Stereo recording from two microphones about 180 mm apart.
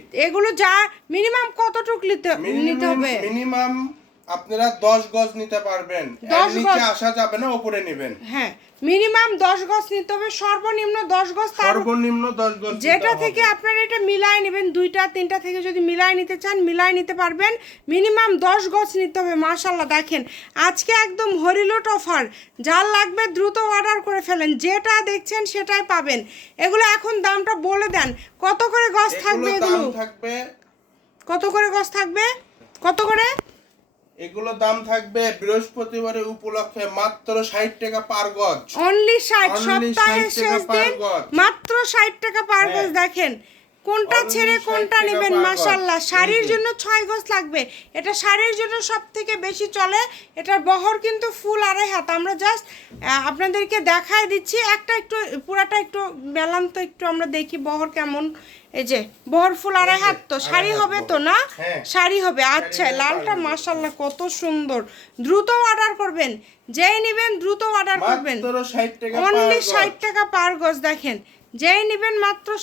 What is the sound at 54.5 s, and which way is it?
A woman's voice, centre (ahead or behind).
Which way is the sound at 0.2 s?
5° right (ahead or behind).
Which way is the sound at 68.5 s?
10° right (ahead or behind).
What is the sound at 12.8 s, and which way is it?
A woman's voice, centre (ahead or behind).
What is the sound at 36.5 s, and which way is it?
A woman's voice, 5° right (ahead or behind).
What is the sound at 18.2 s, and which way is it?
Speech, centre (ahead or behind).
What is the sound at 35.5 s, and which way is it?
Speech, 5° right (ahead or behind).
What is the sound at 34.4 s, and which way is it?
Speech, 35° right (ahead or behind).